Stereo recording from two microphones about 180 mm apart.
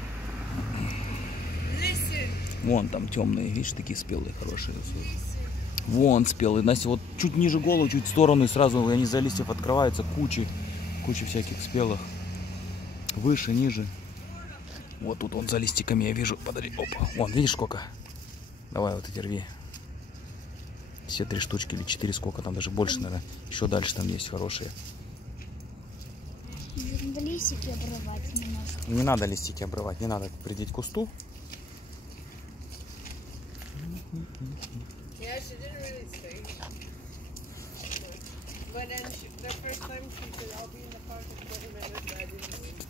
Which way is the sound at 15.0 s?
50° left (ahead or behind).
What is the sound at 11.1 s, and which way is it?
Speech, 40° left (ahead or behind).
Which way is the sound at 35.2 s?
60° left (ahead or behind).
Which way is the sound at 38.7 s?
45° left (ahead or behind).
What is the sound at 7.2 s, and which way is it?
Speech, 50° left (ahead or behind).